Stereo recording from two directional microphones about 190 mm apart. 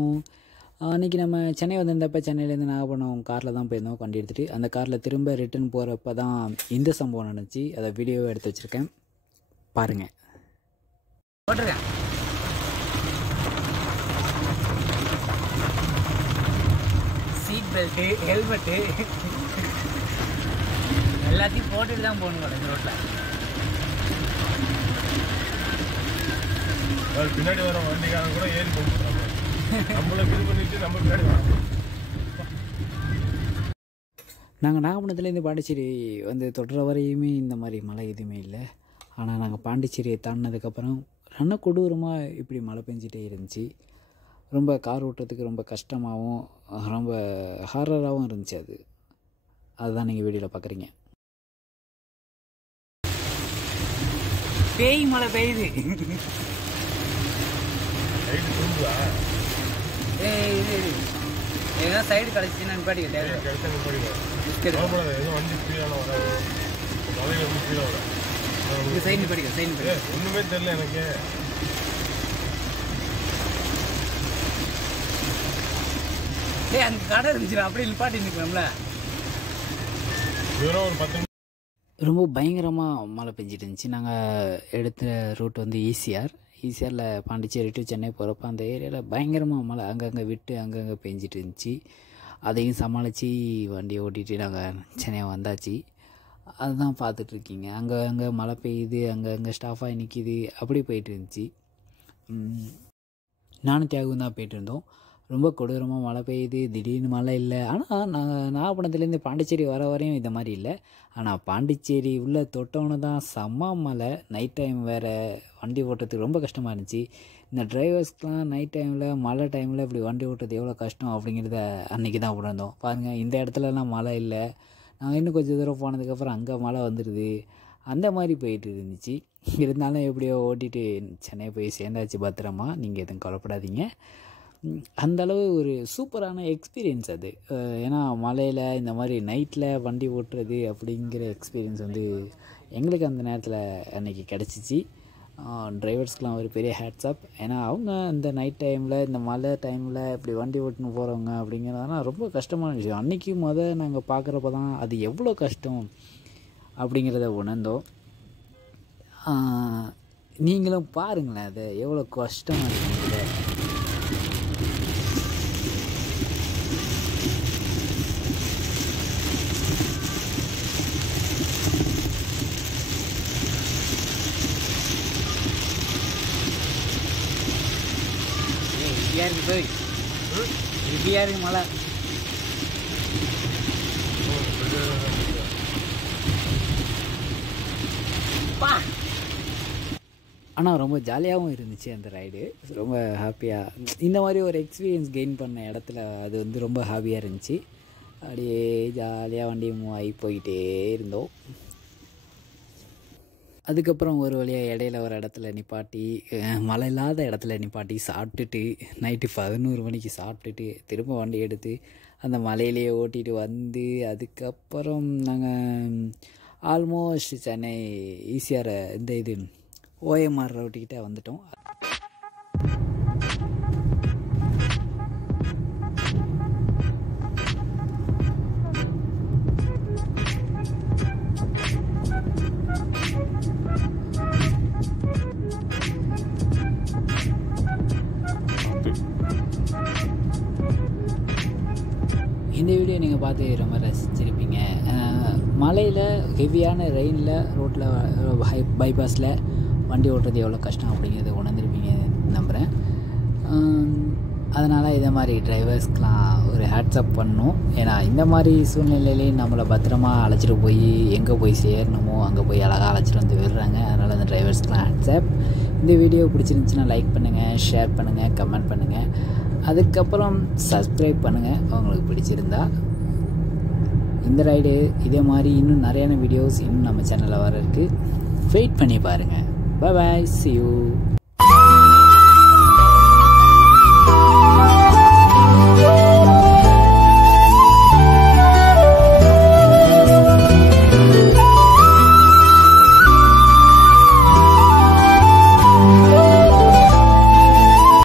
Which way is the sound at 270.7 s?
30° left (ahead or behind).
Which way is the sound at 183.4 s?
Centre (ahead or behind).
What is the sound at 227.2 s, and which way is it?
Vehicle, centre (ahead or behind).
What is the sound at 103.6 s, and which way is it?
Speech, 35° left (ahead or behind).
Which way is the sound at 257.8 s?
30° left (ahead or behind).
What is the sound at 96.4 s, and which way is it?
Speech, 25° left (ahead or behind).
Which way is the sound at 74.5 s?
Centre (ahead or behind).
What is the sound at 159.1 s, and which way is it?
Speech, 30° left (ahead or behind).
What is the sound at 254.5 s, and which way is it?
Speech, 30° left (ahead or behind).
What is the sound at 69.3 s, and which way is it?
Speech, centre (ahead or behind).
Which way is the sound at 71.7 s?
Centre (ahead or behind).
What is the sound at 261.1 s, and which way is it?
Speech, 30° left (ahead or behind).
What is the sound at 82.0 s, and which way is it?
Speech, 35° left (ahead or behind).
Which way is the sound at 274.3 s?
20° left (ahead or behind).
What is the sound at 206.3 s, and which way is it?
Speech, 40° left (ahead or behind).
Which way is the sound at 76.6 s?
Centre (ahead or behind).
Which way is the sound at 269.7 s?
20° left (ahead or behind).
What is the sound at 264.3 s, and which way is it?
Speech, 25° left (ahead or behind).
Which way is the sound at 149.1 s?
15° left (ahead or behind).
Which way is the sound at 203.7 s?
40° left (ahead or behind).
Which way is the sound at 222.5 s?
Centre (ahead or behind).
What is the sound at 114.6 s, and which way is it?
Speech, 30° left (ahead or behind).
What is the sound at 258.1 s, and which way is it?
Speech, 20° left (ahead or behind).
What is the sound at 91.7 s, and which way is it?
Speech, 35° left (ahead or behind).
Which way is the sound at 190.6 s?
55° left (ahead or behind).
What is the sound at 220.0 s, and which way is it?
Speech, 50° left (ahead or behind).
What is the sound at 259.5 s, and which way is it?
Speech, 30° left (ahead or behind).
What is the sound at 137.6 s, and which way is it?
Speech, 30° left (ahead or behind).